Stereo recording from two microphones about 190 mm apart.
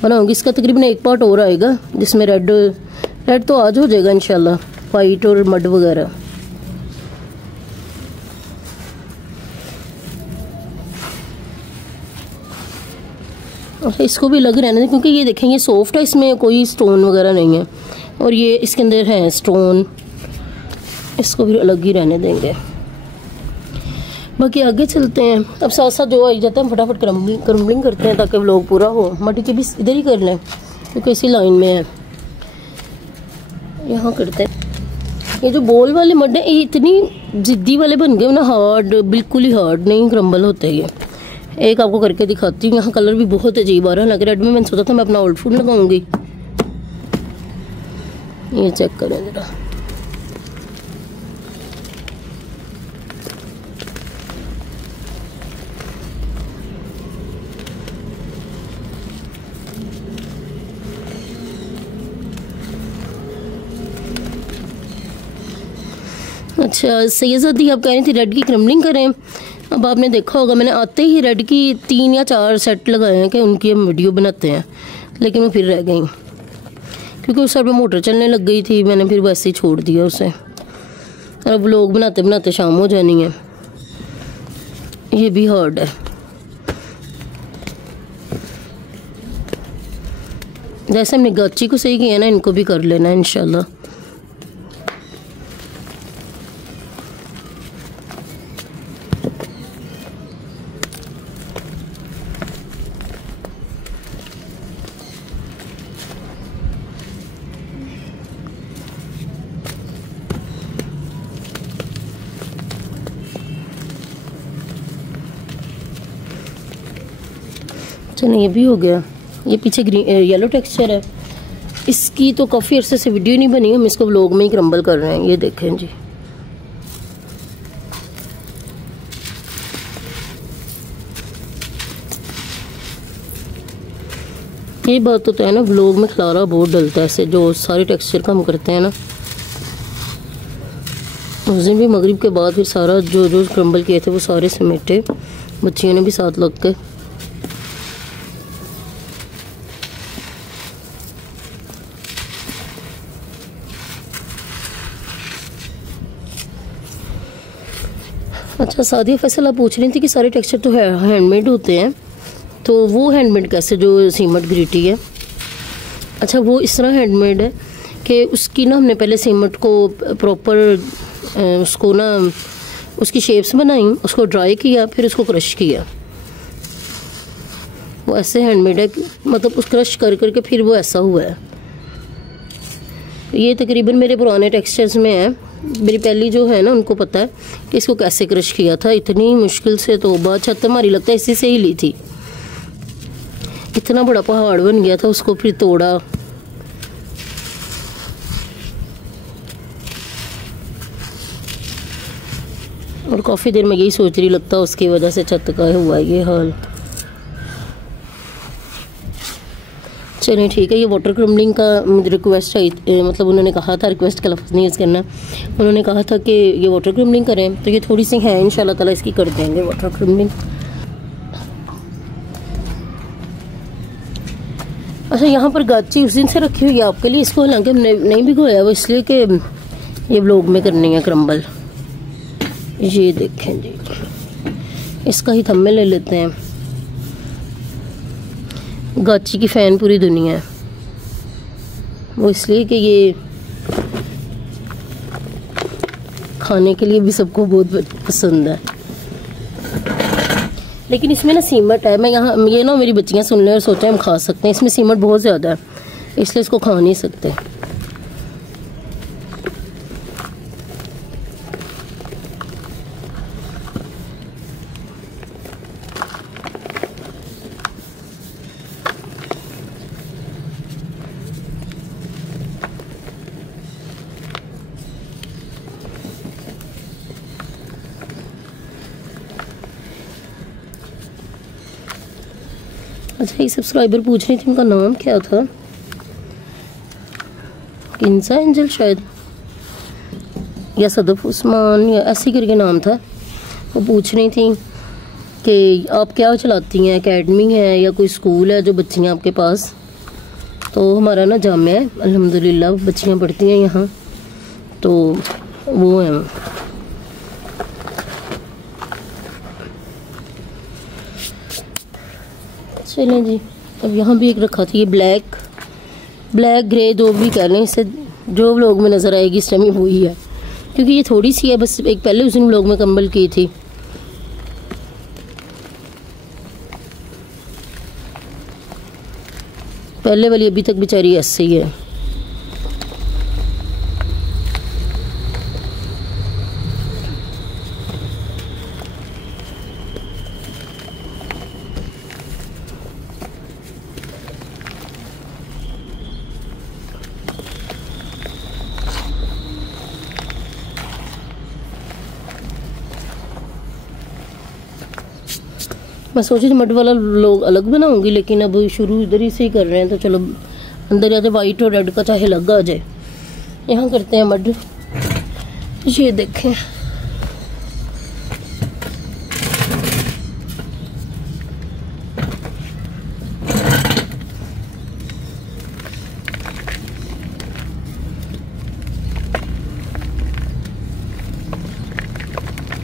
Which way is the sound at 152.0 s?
Centre (ahead or behind).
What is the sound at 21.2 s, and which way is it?
Speech, 30° left (ahead or behind).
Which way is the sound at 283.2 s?
40° left (ahead or behind).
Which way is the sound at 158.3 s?
20° left (ahead or behind).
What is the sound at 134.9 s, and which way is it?
A woman's voice, 35° left (ahead or behind).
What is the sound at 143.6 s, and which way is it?
Speech, 30° left (ahead or behind).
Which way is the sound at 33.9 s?
15° left (ahead or behind).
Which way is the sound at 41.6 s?
Centre (ahead or behind).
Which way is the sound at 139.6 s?
20° left (ahead or behind).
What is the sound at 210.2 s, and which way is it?
Speech, 30° left (ahead or behind).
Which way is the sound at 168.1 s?
45° left (ahead or behind).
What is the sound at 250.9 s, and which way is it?
A woman's voice, 10° left (ahead or behind).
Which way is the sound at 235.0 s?
25° left (ahead or behind).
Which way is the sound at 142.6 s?
25° left (ahead or behind).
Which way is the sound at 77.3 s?
50° left (ahead or behind).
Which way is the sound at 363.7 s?
25° left (ahead or behind).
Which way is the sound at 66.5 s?
40° left (ahead or behind).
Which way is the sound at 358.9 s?
35° left (ahead or behind).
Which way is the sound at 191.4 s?
40° left (ahead or behind).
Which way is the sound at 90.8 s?
45° left (ahead or behind).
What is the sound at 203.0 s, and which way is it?
Speech, 40° left (ahead or behind).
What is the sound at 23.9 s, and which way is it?
Speech, 35° left (ahead or behind).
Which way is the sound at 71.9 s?
45° left (ahead or behind).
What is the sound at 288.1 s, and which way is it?
Speech, 35° left (ahead or behind).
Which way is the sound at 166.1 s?
40° left (ahead or behind).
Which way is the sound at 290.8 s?
10° left (ahead or behind).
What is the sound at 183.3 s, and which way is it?
A woman's voice, 40° left (ahead or behind).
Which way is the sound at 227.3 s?
35° left (ahead or behind).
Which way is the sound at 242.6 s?
30° left (ahead or behind).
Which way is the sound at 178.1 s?
45° left (ahead or behind).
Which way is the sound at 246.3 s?
25° left (ahead or behind).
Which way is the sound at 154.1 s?
10° left (ahead or behind).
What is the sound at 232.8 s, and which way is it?
Speech, 35° left (ahead or behind).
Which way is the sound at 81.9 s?
30° left (ahead or behind).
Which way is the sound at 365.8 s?
35° left (ahead or behind).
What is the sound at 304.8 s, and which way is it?
Speech, 30° left (ahead or behind).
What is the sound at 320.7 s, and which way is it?
Speech, 35° left (ahead or behind).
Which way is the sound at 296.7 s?
45° left (ahead or behind).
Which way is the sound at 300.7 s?
35° left (ahead or behind).